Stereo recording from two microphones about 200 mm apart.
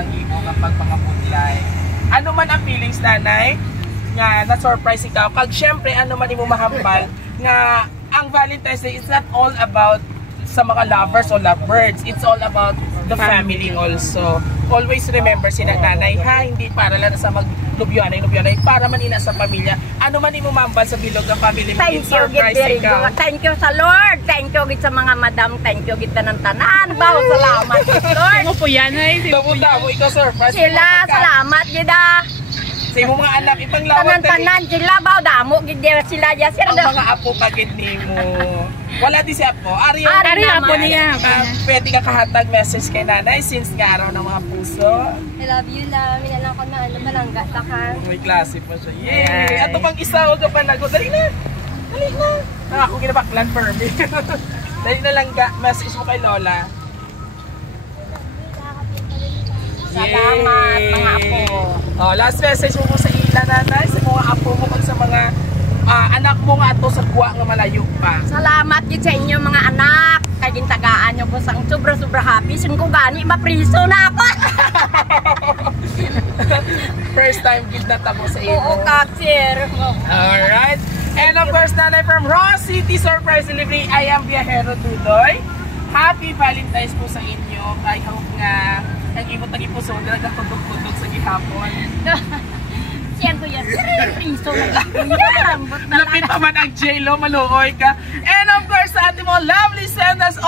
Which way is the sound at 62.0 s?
20° left (ahead or behind).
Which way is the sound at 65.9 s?
30° left (ahead or behind).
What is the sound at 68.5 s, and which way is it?
Speech, centre (ahead or behind).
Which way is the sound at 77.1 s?
30° left (ahead or behind).